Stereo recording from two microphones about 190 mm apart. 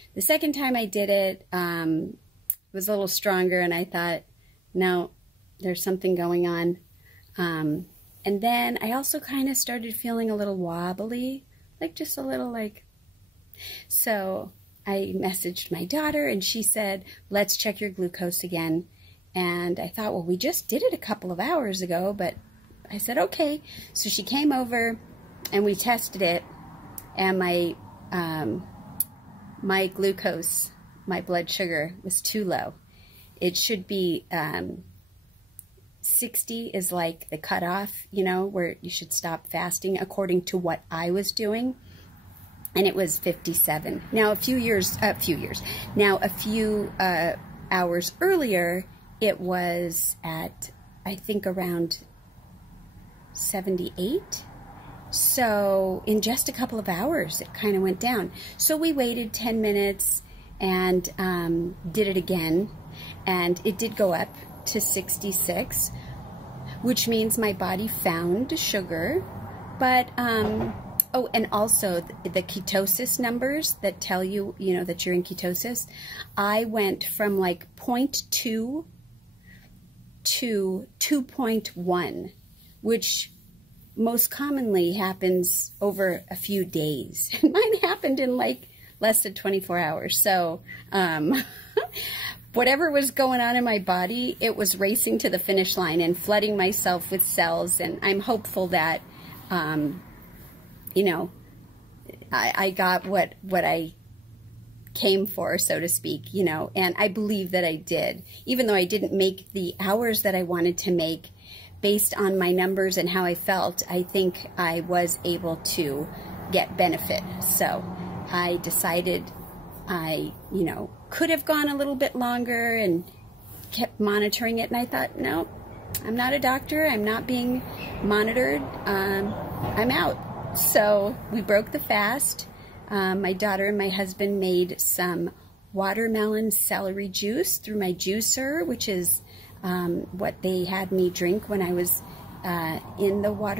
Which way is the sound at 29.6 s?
20° right (ahead or behind).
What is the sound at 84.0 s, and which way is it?
Speech, 25° right (ahead or behind).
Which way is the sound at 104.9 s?
20° right (ahead or behind).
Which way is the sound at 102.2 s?
25° right (ahead or behind).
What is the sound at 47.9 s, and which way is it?
Speech, 20° right (ahead or behind).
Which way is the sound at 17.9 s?
10° right (ahead or behind).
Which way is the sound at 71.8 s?
25° right (ahead or behind).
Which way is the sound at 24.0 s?
20° right (ahead or behind).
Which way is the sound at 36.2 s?
20° right (ahead or behind).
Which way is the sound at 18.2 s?
25° right (ahead or behind).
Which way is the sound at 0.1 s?
25° right (ahead or behind).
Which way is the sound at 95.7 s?
20° right (ahead or behind).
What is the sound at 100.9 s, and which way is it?
Speech, 25° right (ahead or behind).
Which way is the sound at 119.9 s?
20° right (ahead or behind).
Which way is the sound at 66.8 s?
25° right (ahead or behind).